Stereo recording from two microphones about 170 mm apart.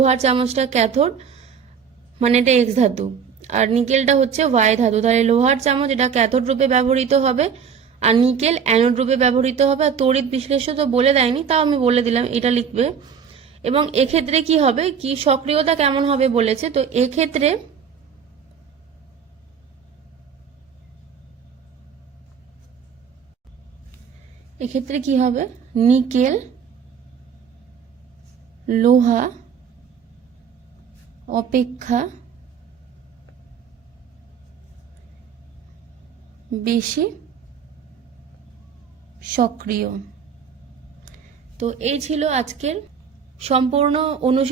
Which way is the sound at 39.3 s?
55° right (ahead or behind).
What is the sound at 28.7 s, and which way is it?
A woman's voice, 50° right (ahead or behind).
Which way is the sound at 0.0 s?
40° right (ahead or behind).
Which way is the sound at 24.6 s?
45° right (ahead or behind).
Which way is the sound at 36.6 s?
55° right (ahead or behind).